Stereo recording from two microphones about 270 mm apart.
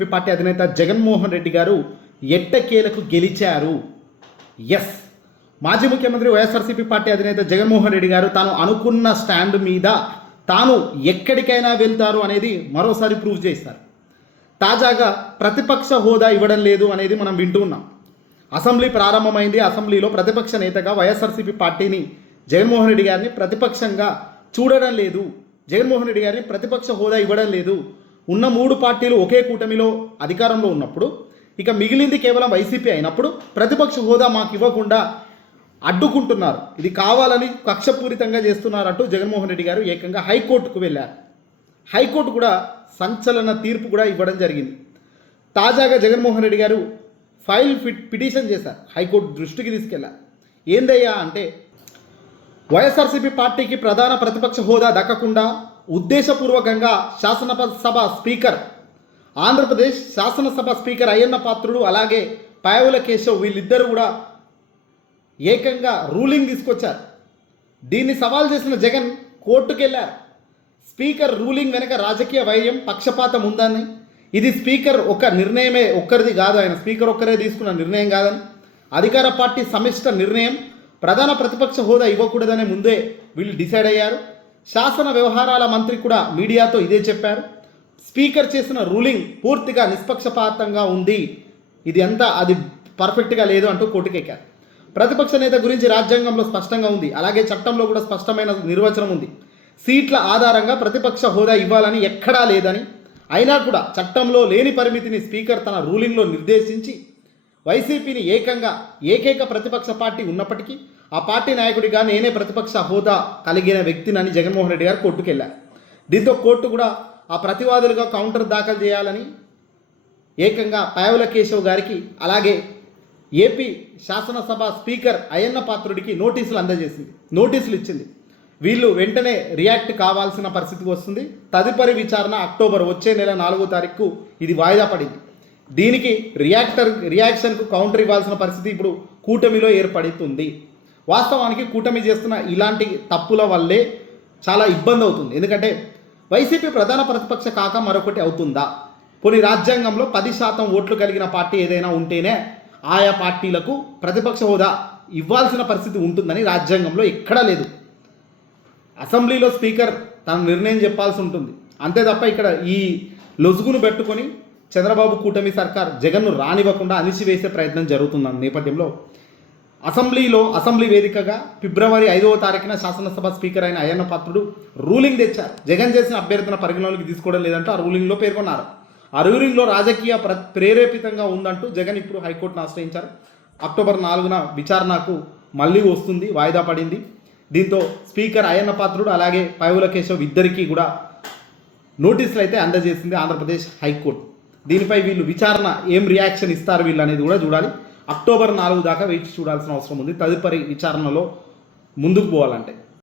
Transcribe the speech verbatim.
Party అధినేత జగన్మోహన్ రెడ్డి గారు ఎట్టకేలకు గెలిచారు. ఎస్, మాజీ ముఖ్యమంత్రి వైఎస్ఆర్సీపీ పార్టీ అధినేత జగన్మోహన్ రెడ్డి గారు తాను అనుకున్న స్టాండ్ మీద తాను ఎక్కడికైనా వెళ్తారు అనేది మరోసారి ప్రూవ్ చేస్తారు. తాజాగా ప్రతిపక్ష హోదా ఇవ్వడం లేదు అనేది మనం వింటూ ఉన్నాం. అసెంబ్లీ ప్రారంభమైంది. అసెంబ్లీలో ప్రతిపక్ష నేతగా వైఎస్ఆర్సీపీ పార్టీని జగన్మోహన్ రెడ్డి గారిని ప్రతిపక్షంగా చూడడం లేదు, జగన్మోహన్ రెడ్డి గారిని ప్రతిపక్ష హోదా ఇవ్వడం లేదు. ఉన్న మూడు పార్టీలు ఒకే కూటమిలో అధికారంలో ఉన్నప్పుడు, ఇక మిగిలింది కేవలం వైసీపీ అయినప్పుడు ప్రతిపక్ష హోదా మాకు ఇవ్వకుండా అడ్డుకుంటున్నారు, ఇది కావాలని కక్షపూరితంగా చేస్తున్నారంటూ జగన్మోహన్ రెడ్డి గారు ఏకంగా హైకోర్టుకు వెళ్ళారు. హైకోర్టు కూడా సంచలన తీర్పు కూడా ఇవ్వడం జరిగింది. తాజాగా జగన్మోహన్ రెడ్డి గారు ఫైల్ ఫిట్ పిటిషన్ చేశారు, హైకోర్టు దృష్టికి తీసుకెళ్లారు. ఏందయ్యా అంటే, వైఎస్ఆర్సీపీ పార్టీకి ప్రధాన ప్రతిపక్ష హోదా దక్కకుండా ఉద్దేశపూర్వకంగా శాసనసభ స్పీకర్, ఆంధ్రప్రదేశ్ శాసనసభ స్పీకర్ అయ్యన్న పాత్రుడు అలాగే పాయవుల కేశవ్ వీళ్ళిద్దరూ కూడా ఏకంగా రూలింగ్ తీసుకొచ్చారు. దీన్ని సవాల్ చేసిన జగన్ కోర్టుకెళ్లారు. స్పీకర్ రూలింగ్ వెనక రాజకీయ వైర్యం, పక్షపాతం ఉందని, ఇది స్పీకర్ ఒక నిర్ణయమే ఒక్కరిది కాదు, ఆయన స్పీకర్ ఒక్కరే తీసుకున్న నిర్ణయం కాదని, అధికార పార్టీ సమిష్ట నిర్ణయం, ప్రధాన ప్రతిపక్ష హోదా ఇవ్వకూడదనే ముందే వీళ్ళు డిసైడ్ అయ్యారు. శాసన వ్యవహారాల మంత్రి కూడా మీడియాతో ఇదే చెప్పారు. స్పీకర్ చేసిన రూలింగ్ పూర్తిగా నిష్పక్షపాతంగా ఉంది, ఇది అంతా అది పర్ఫెక్ట్గా లేదు అంటూ కోర్టుకెక్కారు. ప్రతిపక్ష నేత గురించి రాజ్యాంగంలో స్పష్టంగా ఉంది, అలాగే చట్టంలో కూడా స్పష్టమైన నిర్వచనం ఉంది. సీట్ల ఆధారంగా ప్రతిపక్ష హోదా ఇవ్వాలని ఎక్కడా లేదని, అయినా కూడా చట్టంలో లేని పరిమితిని స్పీకర్ తన రూలింగ్లో నిర్దేశించి వైసీపీని ఏకంగా ఏకైక ప్రతిపక్ష పార్టీ ఉన్నప్పటికీ ఆ పార్టీ నాయకుడిగా నేనే ప్రతిపక్ష హోదా కలిగిన వ్యక్తినని జగన్మోహన్ రెడ్డి గారు కోర్టుకు వెళ్ళారు. దీంతో కోర్టు కూడా ఆ ప్రతివాదులుగా కౌంటర్ దాఖలు చేయాలని ఏకంగా పాయవుల కేశవ్ గారికి అలాగే ఏపీ శాసనసభ స్పీకర్ అయ్యన్న పాత్రుడికి నోటీసులు అందజేసింది, నోటీసులు ఇచ్చింది. వీళ్ళు వెంటనే రియాక్ట్ కావాల్సిన పరిస్థితికి వస్తుంది. తదుపరి విచారణ అక్టోబర్ వచ్చే నెల నాలుగో తారీఖు ఇది వాయిదా పడింది. దీనికి రియాక్టర్ రియాక్షన్కు కౌంటర్ ఇవ్వాల్సిన పరిస్థితి ఇప్పుడు కూటమిలో ఏర్పడుతుంది. వాస్తవానికి కూటమి చేస్తున్న ఇలాంటి తప్పుల వల్లే చాలా ఇబ్బంది అవుతుంది. ఎందుకంటే వైసీపీ ప్రధాన ప్రతిపక్ష కాక మరొకటి అవుతుందా? పోనీ రాజ్యాంగంలో పది శాతం ఓట్లు కలిగిన పార్టీ ఏదైనా ఉంటేనే ఆయా పార్టీలకు ప్రతిపక్ష హోదా ఇవ్వాల్సిన పరిస్థితి ఉంటుందని రాజ్యాంగంలో ఎక్కడా లేదు. అసెంబ్లీలో స్పీకర్ తన నిర్ణయం చెప్పాల్సి ఉంటుంది, అంతే తప్ప ఇక్కడ ఈ లొసుగును పెట్టుకొని చంద్రబాబు కూటమి సర్కార్ జగన్ను రానివ్వకుండా అణిచివేసే ప్రయత్నం జరుగుతున్న నేపథ్యంలో అసెంబ్లీలో అసెంబ్లీ వేదికగా ఫిబ్రవరి ఐదవ తారీఖున శాసనసభ స్పీకర్ అయిన అయ్యన్న పాత్రుడు రూలింగ్ తెచ్చారు. జగన్ చేసిన అభ్యర్థన పరిగణలోకి తీసుకోవడం లేదంటూ ఆ రూలింగ్లో పేర్కొన్నారు. ఆ రూలింగ్లో రాజకీయ ప్ర ప్రేరేపితంగా ఉందంటూ జగన్ ఇప్పుడు హైకోర్టును ఆశ్రయించారు. అక్టోబర్ నాలుగున విచారణకు మళ్ళీ వస్తుంది, వాయిదా పడింది. దీంతో స్పీకర్ అయ్యన్న పాత్రుడు అలాగే పాయవుల కేశవ్ ఇద్దరికీ కూడా నోటీసులు అయితే అందజేసింది ఆంధ్రప్రదేశ్ హైకోర్టు. దీనిపై వీళ్ళు విచారణ ఏం రియాక్షన్ ఇస్తారు వీళ్ళు అనేది కూడా చూడాలి. అక్టోబర్ నాలుగు దాకా వేచి చూడాల్సిన అవసరం ఉంది తదుపరి విచారణలో ముందుకు పోవాలంటే.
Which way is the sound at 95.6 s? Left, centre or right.
Left.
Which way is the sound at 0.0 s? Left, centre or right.
Left.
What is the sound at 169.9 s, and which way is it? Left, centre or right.
Speech, left.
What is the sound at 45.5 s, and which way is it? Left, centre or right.
Speech, left.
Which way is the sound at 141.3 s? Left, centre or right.
Left.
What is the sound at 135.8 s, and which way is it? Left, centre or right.
A man's voice, left.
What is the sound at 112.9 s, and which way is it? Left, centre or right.
Speech, left.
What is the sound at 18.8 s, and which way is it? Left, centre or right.
Speech, left.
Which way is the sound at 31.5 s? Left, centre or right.
Left.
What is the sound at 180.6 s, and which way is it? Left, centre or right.
Speech, left.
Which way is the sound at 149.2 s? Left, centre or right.
Left.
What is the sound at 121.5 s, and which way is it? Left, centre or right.
Speech, left.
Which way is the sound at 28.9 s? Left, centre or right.
Left.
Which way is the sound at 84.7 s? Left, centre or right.
Left.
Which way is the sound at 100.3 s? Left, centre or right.
Left.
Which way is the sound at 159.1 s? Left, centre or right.
Left.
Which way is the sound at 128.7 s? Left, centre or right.
Left.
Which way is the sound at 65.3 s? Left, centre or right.
Left.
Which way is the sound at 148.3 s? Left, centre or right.
Centre.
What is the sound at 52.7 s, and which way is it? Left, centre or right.
Speech, left.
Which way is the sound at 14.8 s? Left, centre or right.
Left.